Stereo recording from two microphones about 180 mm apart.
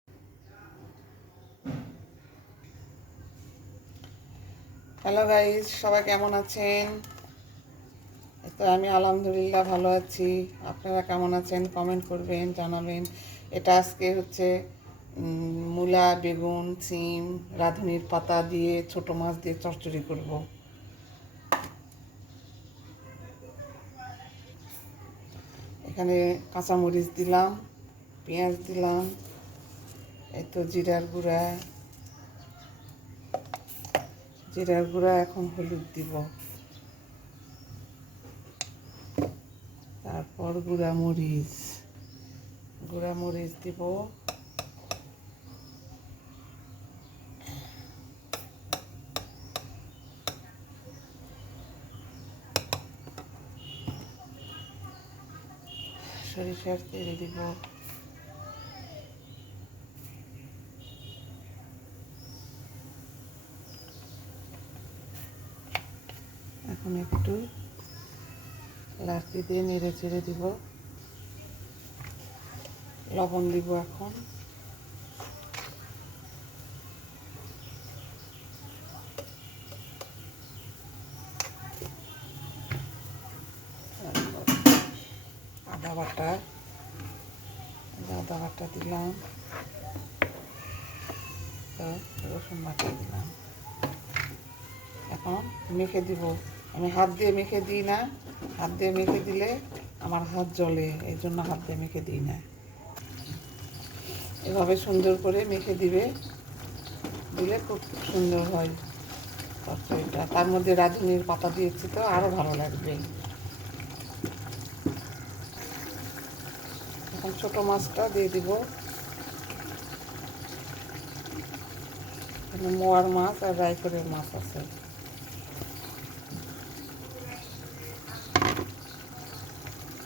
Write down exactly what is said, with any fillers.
Hello guys, সবাই কেমন আছেন? তো আমি আলহামদুলিল্লাহ ভালো আছি। আপনারা কেমন আছেন কমেন্ট করবেন, জানাবেন। এটা আজকে হচ্ছে মূলা, বেগুন, সিম, রাঁধুনির পাতা দিয়ে ছোট মাছ দিয়ে চচ্চড়ি করব। এখানে কাঁচামরিচ দিলাম, পেঁয়াজ দিলাম, এই তো জিরার গুঁড়া জিরার গুঁড়া এখন হলুদ দিব, তারপর গুঁড়া মরিচ গুঁড়া মরিচ দিব, সরিষার তেল দিব, এখন একটু লাড়ি দিয়ে নেড়ে চেড়ে দিব, লবণ দিব। এখন আদা বাটা আদা বাটা দিলাম, রসুন বাটা দিলাম। এখন মেখে দিব। আমি হাত দিয়ে মেখে দিই না, হাত দিয়ে মেখে দিলে আমার হাত জ্বলে, এই জন্য হাত দিয়ে মেখে দিই না। এভাবে সুন্দর করে মেখে দিবে, দিলে খুব সুন্দর হয় তরকারিটা। তার মধ্যে রাঁধুনির পাতা দিয়েছি তো আরও ভালো লাগবে। এখন ছোটো মাছটা দিয়ে দিব, মোয়ার মাছ আর রায়পুরের মাছ আছে।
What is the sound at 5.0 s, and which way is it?
Speech, 35° left (ahead or behind).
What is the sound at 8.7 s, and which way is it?
Speech, 35° left (ahead or behind).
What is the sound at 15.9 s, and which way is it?
Speech, 40° left (ahead or behind).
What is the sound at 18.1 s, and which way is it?
Speech, 40° left (ahead or behind).